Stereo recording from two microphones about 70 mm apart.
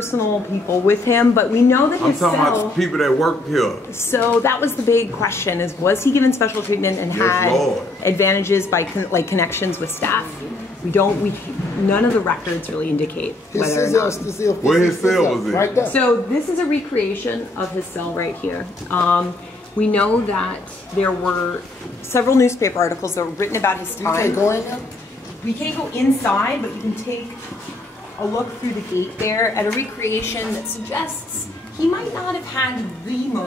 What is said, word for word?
personal people with him, but we know that his cell... I'm talking about people that work here. So that was the big question, is was he given special treatment and yes, had Lord. advantages by con like connections with staff? We don't, we, none of the records really indicate whether or not. Where his cell was in? Right there. So this is a recreation of his cell right here. Um, we know that there were several newspaper articles that were written about his time. You can't go in there? We can't go inside, but you can take a look through the gate there at a recreation that suggests he might not have had the most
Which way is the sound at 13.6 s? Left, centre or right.
Left.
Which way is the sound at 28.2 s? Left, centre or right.
Left.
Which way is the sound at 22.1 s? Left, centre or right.
Left.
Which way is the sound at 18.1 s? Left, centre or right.
Left.